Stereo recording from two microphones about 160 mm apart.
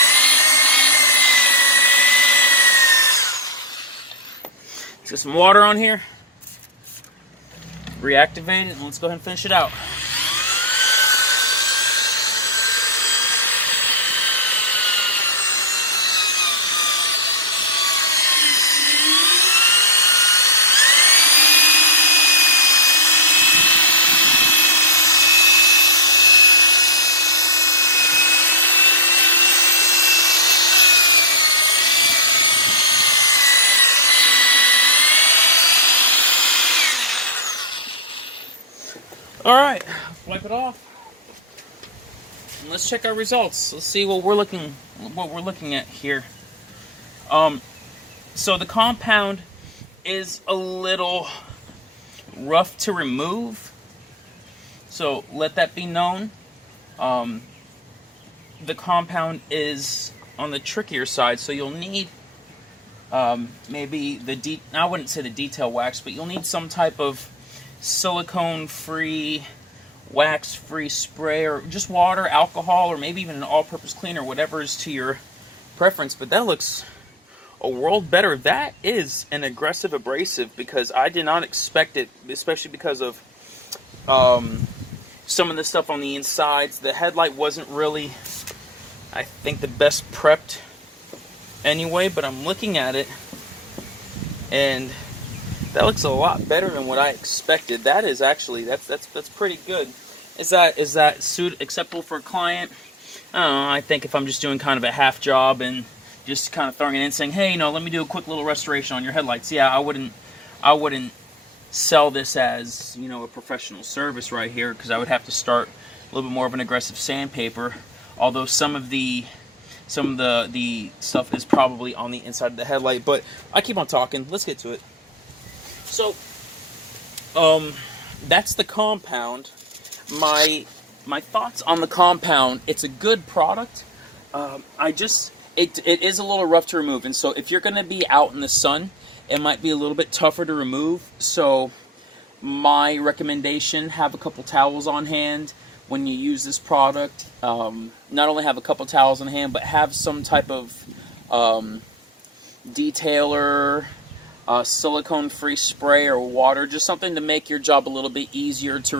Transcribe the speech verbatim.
Let's get some water on here. Reactivate it, and let's go ahead and finish it out. Alright, wipe it off. And let's check our results. Let's see what we're looking what we're looking at here. Um so the compound is a little rough to remove. So let that be known. Um the compound is on the trickier side, so you'll need um maybe the de I wouldn't say the detail wax, but you'll need some type of silicone-free, wax-free spray, or just water, alcohol, or maybe even an all-purpose cleaner, whatever is to your preference. But that looks a world better. That is an aggressive abrasive, because I did not expect it, especially because of um, some of the stuff on the insides. The headlight wasn't really, I think, the best prepped anyway, but I'm looking at it, and that looks a lot better than what I expected. That is actually, that's that's that's pretty good. Is that is that suit acceptable for a client? I don't know, I think if I'm just doing kind of a half job and just kind of throwing it in, saying, hey, you know, let me do a quick little restoration on your headlights. Yeah, I wouldn't I wouldn't sell this as, you know, a professional service right here, because I would have to start a little bit more of an aggressive sandpaper. Although some of the some of the the stuff is probably on the inside of the headlight. But I keep on talking. Let's get to it. So, um, that's the compound. My my thoughts on the compound: it's a good product. Um, I just it it is a little rough to remove, and so if you're going to be out in the sun, it might be a little bit tougher to remove. So, my recommendation: have a couple towels on hand when you use this product. Um, not only have a couple towels on hand, but have some type of um, detailer. Uh, silicone-free spray or water, just something to make your job a little bit easier to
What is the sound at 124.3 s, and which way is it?
Speech, 40° right (ahead or behind).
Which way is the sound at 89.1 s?
Centre (ahead or behind).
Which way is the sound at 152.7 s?
25° right (ahead or behind).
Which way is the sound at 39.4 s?
5° left (ahead or behind).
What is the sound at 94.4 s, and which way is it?
Speech, centre (ahead or behind).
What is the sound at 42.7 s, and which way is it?
Speech, 70° right (ahead or behind).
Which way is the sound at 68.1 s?
Centre (ahead or behind).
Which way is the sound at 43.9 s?
35° right (ahead or behind).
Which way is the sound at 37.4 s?
25° left (ahead or behind).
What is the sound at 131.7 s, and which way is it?
Speech, 20° right (ahead or behind).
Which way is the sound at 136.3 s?
30° right (ahead or behind).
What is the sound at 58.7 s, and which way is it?
Speech, 5° left (ahead or behind).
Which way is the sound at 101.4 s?
Centre (ahead or behind).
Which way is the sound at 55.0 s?
Centre (ahead or behind).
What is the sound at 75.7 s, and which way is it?
Speech, 25° right (ahead or behind).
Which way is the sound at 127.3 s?
35° right (ahead or behind).